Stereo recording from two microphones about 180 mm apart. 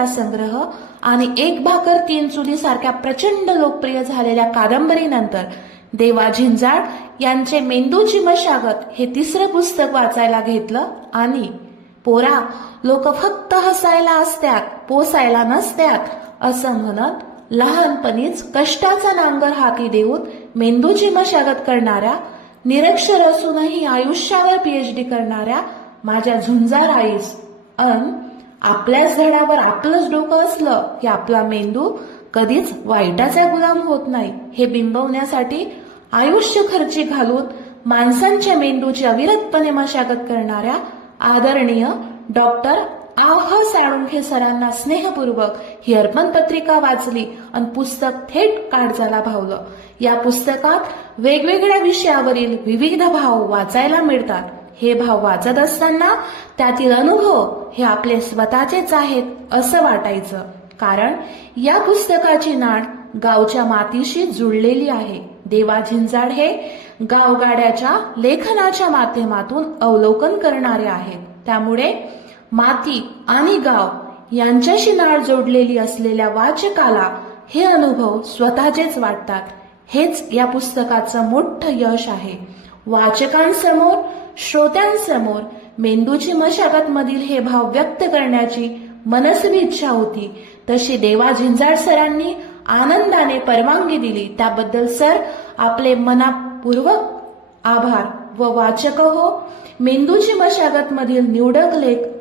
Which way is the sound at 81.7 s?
60° right (ahead or behind).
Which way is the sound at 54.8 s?
55° right (ahead or behind).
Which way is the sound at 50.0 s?
50° right (ahead or behind).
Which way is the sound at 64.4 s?
45° right (ahead or behind).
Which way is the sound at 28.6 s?
50° right (ahead or behind).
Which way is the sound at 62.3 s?
55° right (ahead or behind).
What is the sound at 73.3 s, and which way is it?
A woman's voice, 55° right (ahead or behind).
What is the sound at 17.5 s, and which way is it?
A woman's voice, 45° right (ahead or behind).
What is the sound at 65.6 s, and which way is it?
A woman's voice, 45° right (ahead or behind).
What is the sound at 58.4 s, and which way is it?
A woman's voice, 60° right (ahead or behind).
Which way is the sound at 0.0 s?
45° right (ahead or behind).